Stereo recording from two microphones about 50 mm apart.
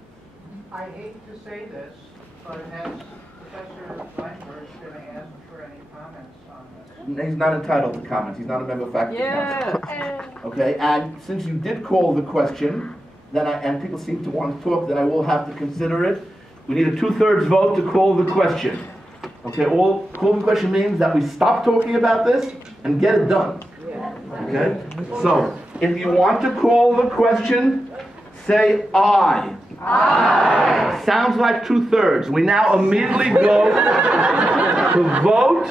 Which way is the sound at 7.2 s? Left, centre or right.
Centre.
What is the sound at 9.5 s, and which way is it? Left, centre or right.
A man's voice, centre.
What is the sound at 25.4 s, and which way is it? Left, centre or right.
Speech, centre.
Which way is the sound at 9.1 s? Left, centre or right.
Left.